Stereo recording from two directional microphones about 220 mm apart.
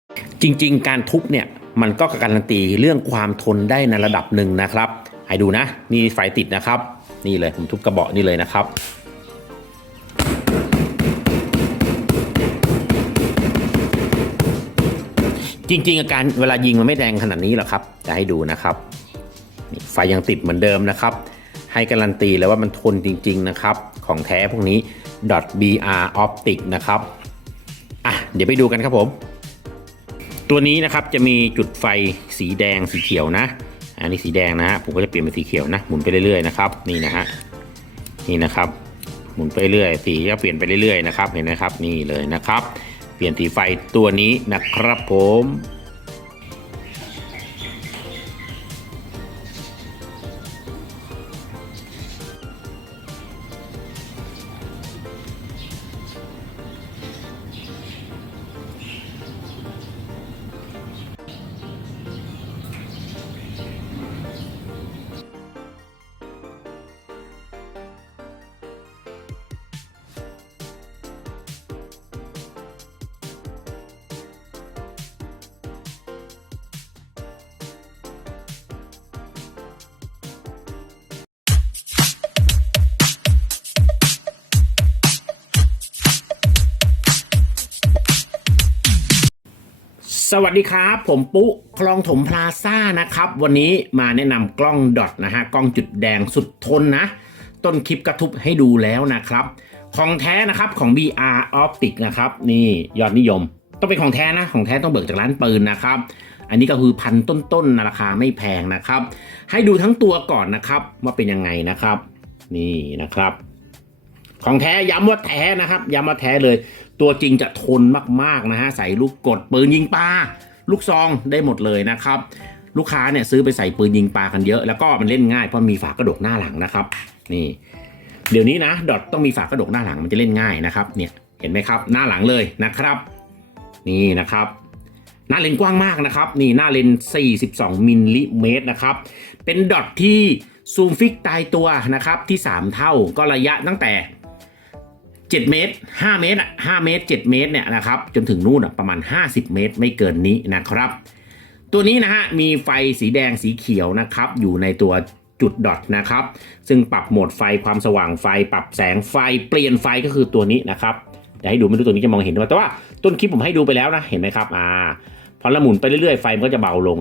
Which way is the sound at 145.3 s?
60° left (ahead or behind).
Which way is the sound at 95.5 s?
55° left (ahead or behind).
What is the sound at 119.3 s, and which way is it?
Speech, 60° left (ahead or behind).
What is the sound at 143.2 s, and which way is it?
Speech, 50° left (ahead or behind).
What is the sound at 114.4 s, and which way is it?
Speech, 35° left (ahead or behind).